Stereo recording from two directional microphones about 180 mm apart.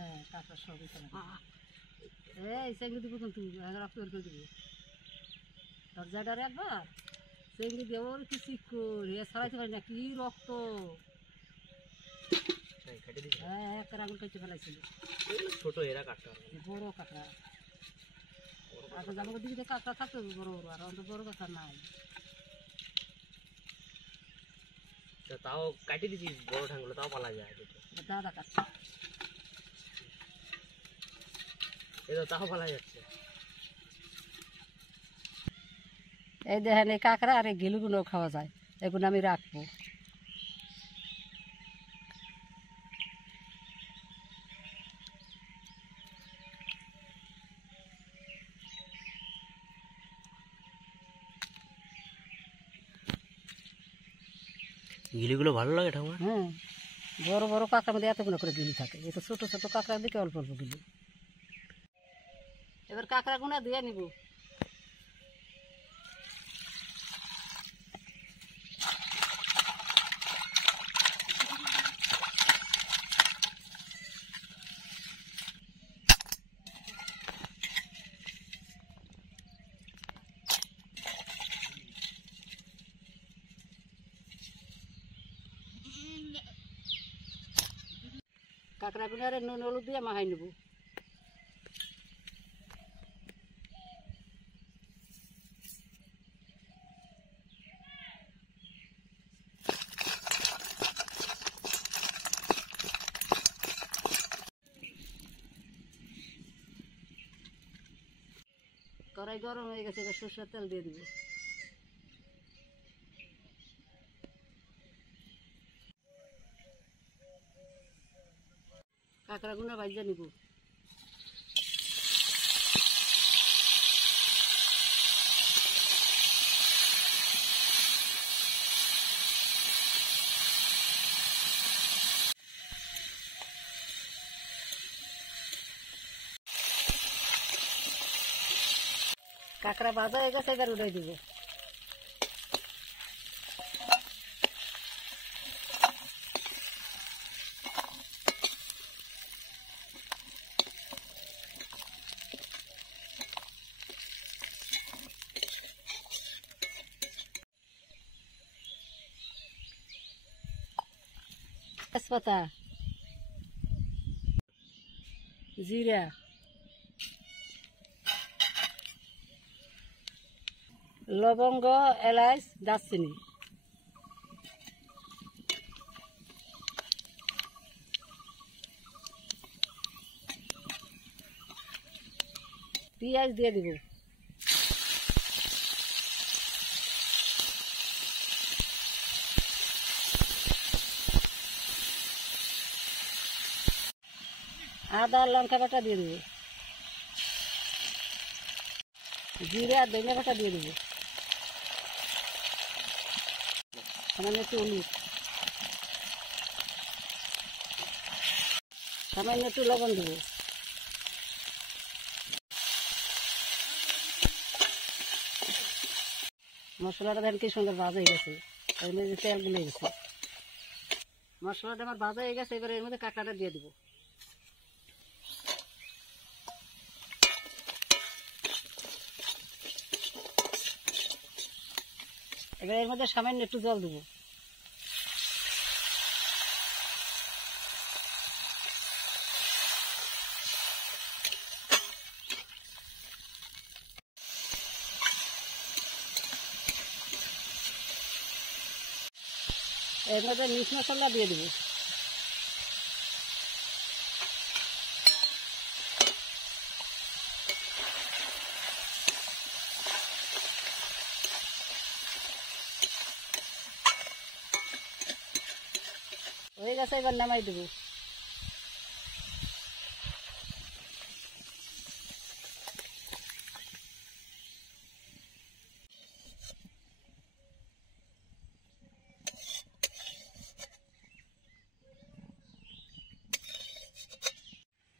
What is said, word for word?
হ্যাঁ তারপর সবই এই চেংড়ি দিব কিন্তু রক্ত বের করে দিবি দরজাটারে একবার চেংড়ি দিয়ে ওর কি চিক্কর এ সরাইতে পারি না কি রক্ত হ্যাঁ এক আঙুল কেটে ফেলাইছিল ছোট এরা কাঁকড়া বড় কাঁকড়া আচ্ছা জানো দিকে কাঁকড়া থাকতে বড় বড় আর অন্ত বড় কাঁকড়া নাই তাও কাটি দিছি বড় ঠাঙ্গুলো তাও পালা যায় দাদা কাটছে এটা তাও পালা যাচ্ছে এই দেখেন এই কাঁকড়া আর এই গিলুগুলো খাওয়া যায় এগুলো আমি রাখবো গিলিগুলো ভালো লাগে ঠাকুমা হ্যাঁ বড় বড় কাঁকড়ার মধ্যে এতগুলো করে গিলি থাকে এ তো ছোটো ছোটো কাঁকড়ার দিকে অল্প অল্প গিলি এবার কাঁকড়াগুলো দিয়ে নিব কাঁকড়াগুলো আর নুন হলুদ দিয়ে মাখাই নেব কড়াই গরম হয়ে গেছে এবার সরষের তেল দিয়ে দিব কাঁকড়াগুলো ভাজা নিব কাঁকড়া ভাজা হয়ে গেছে এবার উঠাই দিব তেজপাতা জিরা লবঙ্গ এলাচ দারচিনি পেঁয়াজ দিয়ে দিব আদা লঙ্কা বাটা দিয়ে দেবো জিরে আর ধনিয়া বাটা দিয়ে দেবো সামান্য একটু হলুদ সামান্য একটু লবণ দেবো মশলাটা দেখেন কি সুন্দর ভাজা হয়ে গেছে এর মধ্যে তেল গুলে গেছে মশলাটা আমার ভাজা হয়ে গেছে এবার এর মধ্যে কাঁকড়াটা দিয়ে দেবো এবার এর মধ্যে সামান্য একটু জল দেবো এর মধ্যে মিট মশলা দিয়ে দেবো হয়ে গেছে এবার নামাই দেবো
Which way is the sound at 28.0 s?
30° left (ahead or behind).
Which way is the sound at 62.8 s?
5° right (ahead or behind).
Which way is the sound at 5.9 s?
30° left (ahead or behind).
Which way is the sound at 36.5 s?
5° right (ahead or behind).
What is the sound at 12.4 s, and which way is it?
Speech, 30° left (ahead or behind).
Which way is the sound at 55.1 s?
5° right (ahead or behind).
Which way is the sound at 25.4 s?
20° left (ahead or behind).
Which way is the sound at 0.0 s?
30° left (ahead or behind).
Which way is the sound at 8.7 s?
10° left (ahead or behind).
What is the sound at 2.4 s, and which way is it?
Speech, 30° left (ahead or behind).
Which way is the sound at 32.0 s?
20° left (ahead or behind).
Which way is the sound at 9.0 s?
30° left (ahead or behind).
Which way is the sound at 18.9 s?
25° left (ahead or behind).